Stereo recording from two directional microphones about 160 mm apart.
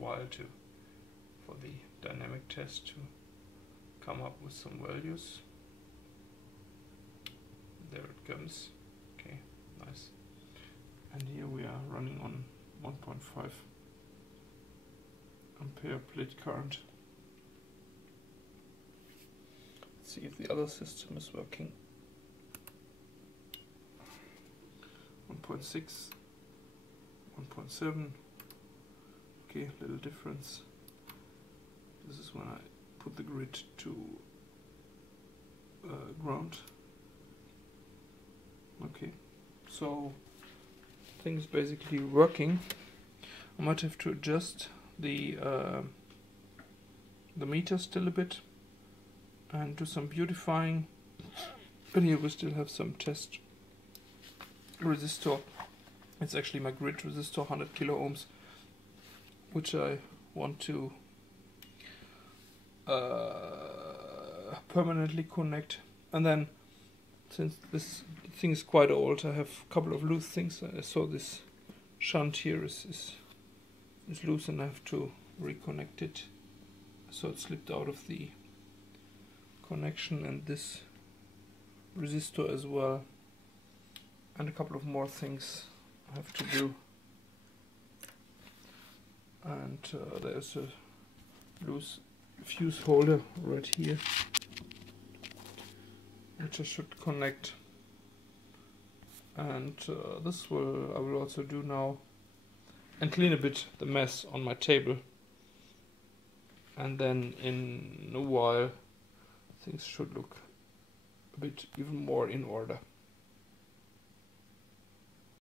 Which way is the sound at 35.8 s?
5° right (ahead or behind).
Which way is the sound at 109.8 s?
10° left (ahead or behind).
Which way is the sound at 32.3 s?
5° right (ahead or behind).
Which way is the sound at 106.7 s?
5° left (ahead or behind).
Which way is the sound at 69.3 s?
Centre (ahead or behind).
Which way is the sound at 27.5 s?
5° right (ahead or behind).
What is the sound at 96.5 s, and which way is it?
Speech, 25° left (ahead or behind).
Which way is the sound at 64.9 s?
5° right (ahead or behind).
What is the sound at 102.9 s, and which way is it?
Speech, 10° left (ahead or behind).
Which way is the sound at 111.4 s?
10° left (ahead or behind).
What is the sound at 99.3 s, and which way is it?
Speech, 20° left (ahead or behind).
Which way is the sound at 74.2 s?
Centre (ahead or behind).